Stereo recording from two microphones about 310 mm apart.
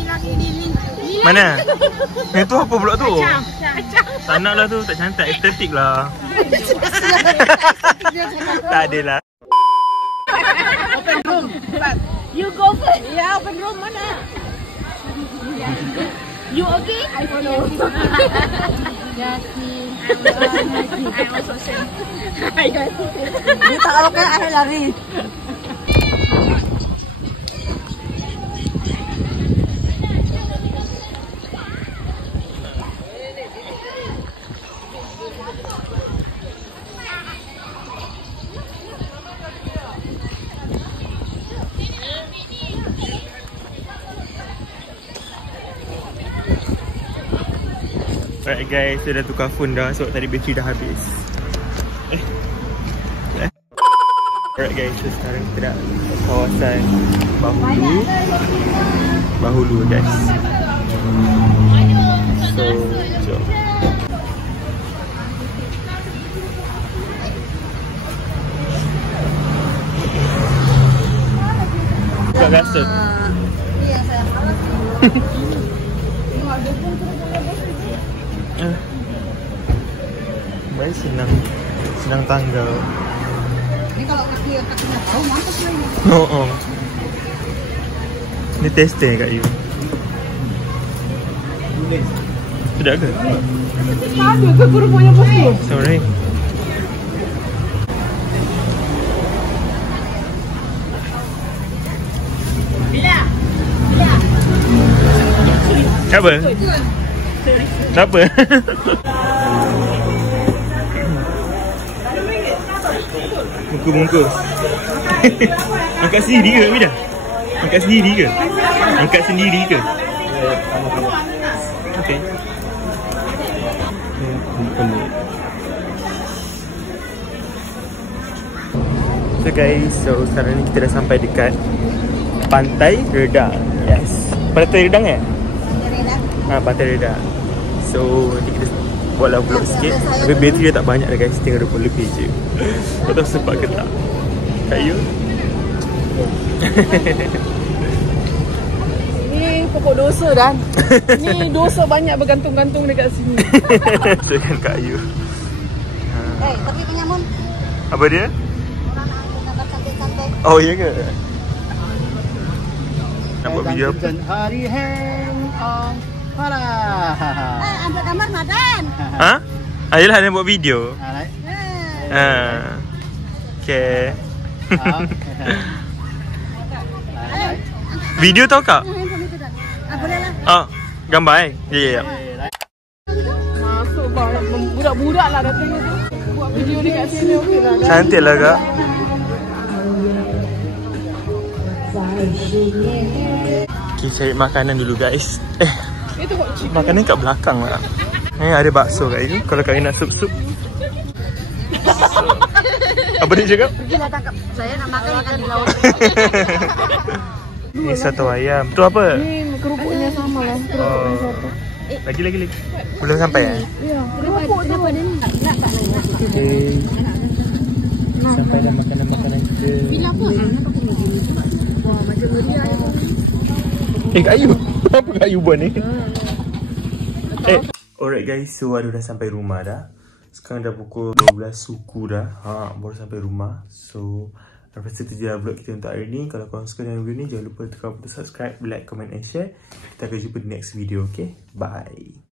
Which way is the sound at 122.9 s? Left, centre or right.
Centre.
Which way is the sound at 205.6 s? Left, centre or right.
Centre.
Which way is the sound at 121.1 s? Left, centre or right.
Centre.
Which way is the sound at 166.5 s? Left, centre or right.
Centre.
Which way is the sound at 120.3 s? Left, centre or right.
Centre.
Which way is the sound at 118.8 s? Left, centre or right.
Centre.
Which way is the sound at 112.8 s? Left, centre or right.
Right.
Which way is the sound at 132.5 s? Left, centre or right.
Centre.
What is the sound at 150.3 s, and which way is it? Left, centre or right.
A woman's voice, centre.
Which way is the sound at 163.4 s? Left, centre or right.
Centre.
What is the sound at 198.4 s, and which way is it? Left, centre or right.
Speech, centre.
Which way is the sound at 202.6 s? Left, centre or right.
Centre.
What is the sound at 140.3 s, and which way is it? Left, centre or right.
Speech, centre.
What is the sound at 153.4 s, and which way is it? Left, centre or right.
Speech, centre.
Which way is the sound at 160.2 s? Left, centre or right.
Centre.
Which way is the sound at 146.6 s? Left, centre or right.
Centre.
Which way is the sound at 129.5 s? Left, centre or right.
Centre.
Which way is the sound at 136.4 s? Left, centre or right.
Centre.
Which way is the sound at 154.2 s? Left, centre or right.
Centre.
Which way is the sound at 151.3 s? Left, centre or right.
Centre.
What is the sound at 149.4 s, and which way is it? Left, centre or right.
Vehicle, right.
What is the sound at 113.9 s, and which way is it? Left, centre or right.
Speech, right.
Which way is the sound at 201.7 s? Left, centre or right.
Right.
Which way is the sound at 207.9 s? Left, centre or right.
Centre.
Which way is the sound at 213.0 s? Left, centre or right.
Centre.